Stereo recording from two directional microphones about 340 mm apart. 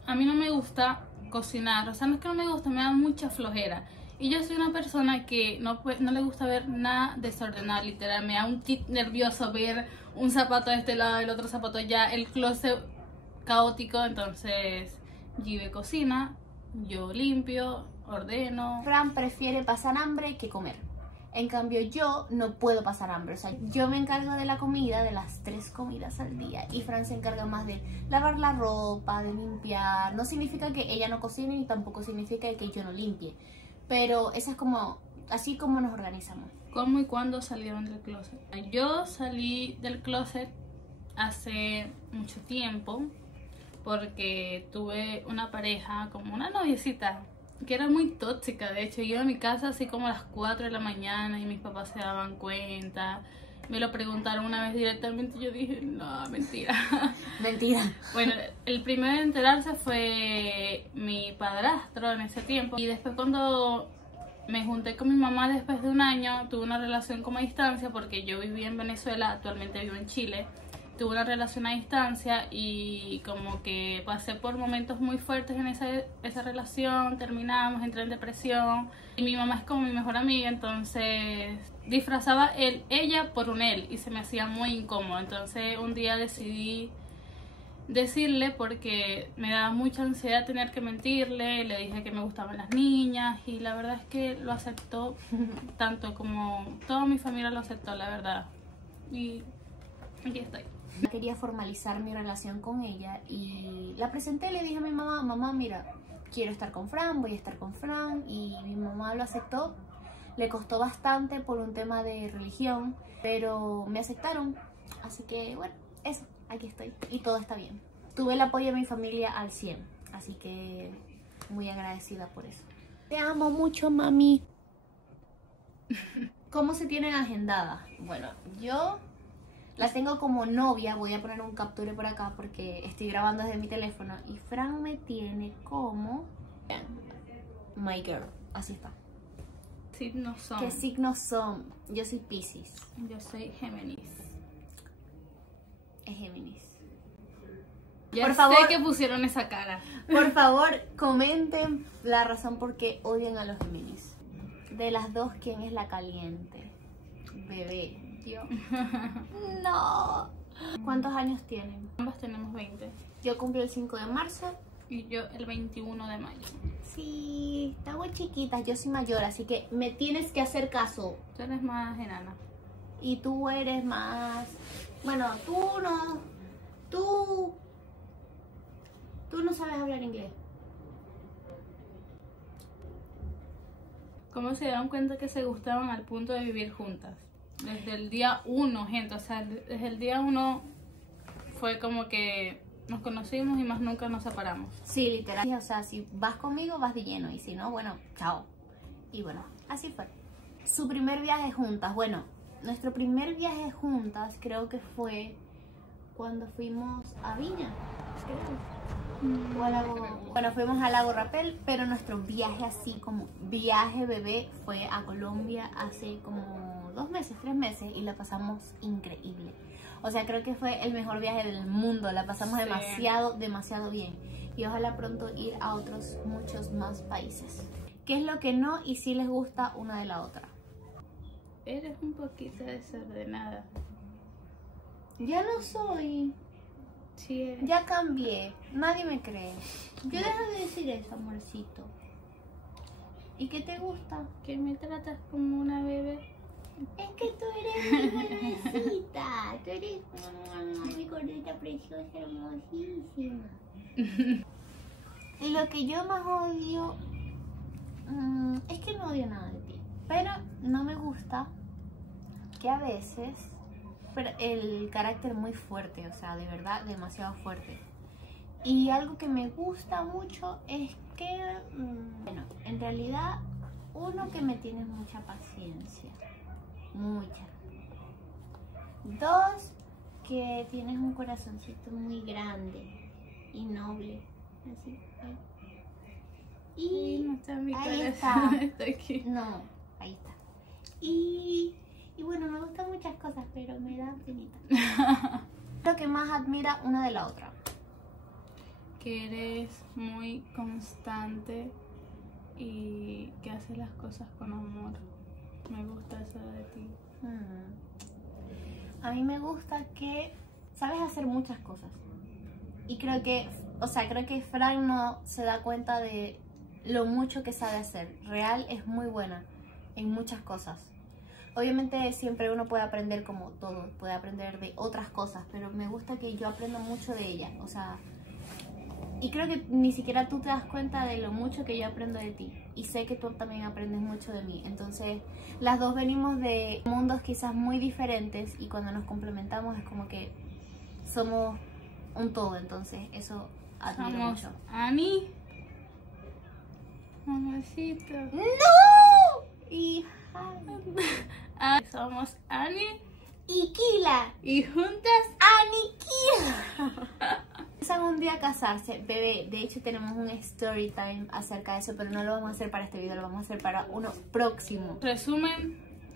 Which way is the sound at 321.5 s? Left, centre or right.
Centre.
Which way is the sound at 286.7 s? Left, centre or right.
Centre.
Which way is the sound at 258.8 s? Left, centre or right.
Centre.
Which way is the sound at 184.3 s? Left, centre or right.
Centre.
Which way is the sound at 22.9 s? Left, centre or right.
Centre.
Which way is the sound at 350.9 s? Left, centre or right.
Centre.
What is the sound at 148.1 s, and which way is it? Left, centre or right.
A woman's voice, centre.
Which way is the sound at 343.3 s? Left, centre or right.
Centre.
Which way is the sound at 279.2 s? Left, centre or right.
Centre.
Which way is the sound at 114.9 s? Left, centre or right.
Centre.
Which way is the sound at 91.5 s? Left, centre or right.
Centre.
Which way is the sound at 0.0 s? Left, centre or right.
Centre.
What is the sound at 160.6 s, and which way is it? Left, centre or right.
A woman's voice, centre.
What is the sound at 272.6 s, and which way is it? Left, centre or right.
A woman's voice, centre.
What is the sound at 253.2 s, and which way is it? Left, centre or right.
A woman's voice, centre.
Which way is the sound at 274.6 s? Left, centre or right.
Centre.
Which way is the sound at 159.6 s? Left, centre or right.
Centre.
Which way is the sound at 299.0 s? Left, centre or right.
Centre.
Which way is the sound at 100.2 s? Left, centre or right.
Centre.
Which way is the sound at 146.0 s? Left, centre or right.
Centre.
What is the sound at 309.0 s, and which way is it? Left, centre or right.
Speech, centre.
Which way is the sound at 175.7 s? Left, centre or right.
Centre.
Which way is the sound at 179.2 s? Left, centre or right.
Centre.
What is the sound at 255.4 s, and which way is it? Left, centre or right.
A woman's voice, centre.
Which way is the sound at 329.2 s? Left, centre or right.
Centre.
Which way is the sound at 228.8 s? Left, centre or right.
Centre.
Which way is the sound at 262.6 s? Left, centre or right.
Centre.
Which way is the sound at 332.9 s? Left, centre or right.
Centre.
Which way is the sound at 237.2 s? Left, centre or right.
Centre.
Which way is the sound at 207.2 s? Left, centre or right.
Centre.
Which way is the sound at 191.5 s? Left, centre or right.
Centre.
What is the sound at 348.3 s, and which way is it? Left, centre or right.
Dog, centre.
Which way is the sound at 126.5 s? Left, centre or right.
Centre.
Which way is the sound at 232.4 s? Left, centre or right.
Centre.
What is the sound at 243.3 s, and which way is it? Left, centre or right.
Speech, centre.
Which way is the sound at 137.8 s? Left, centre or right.
Centre.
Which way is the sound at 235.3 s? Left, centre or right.
Centre.